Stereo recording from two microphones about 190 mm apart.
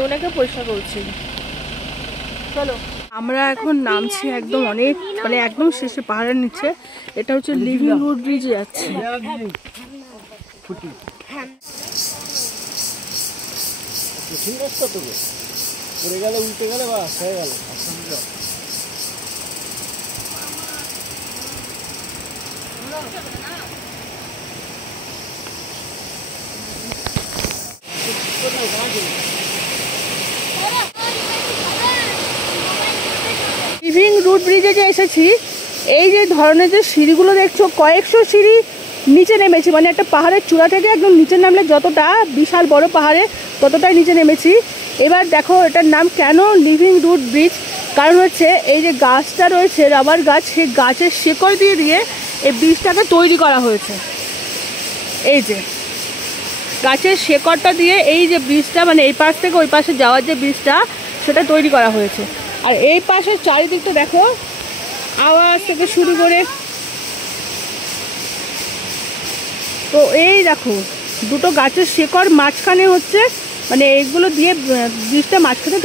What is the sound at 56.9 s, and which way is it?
Speech, centre (ahead or behind).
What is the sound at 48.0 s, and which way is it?
Speech, 5° left (ahead or behind).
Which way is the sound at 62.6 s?
30° left (ahead or behind).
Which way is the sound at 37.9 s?
15° left (ahead or behind).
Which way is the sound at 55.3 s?
15° left (ahead or behind).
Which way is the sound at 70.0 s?
15° left (ahead or behind).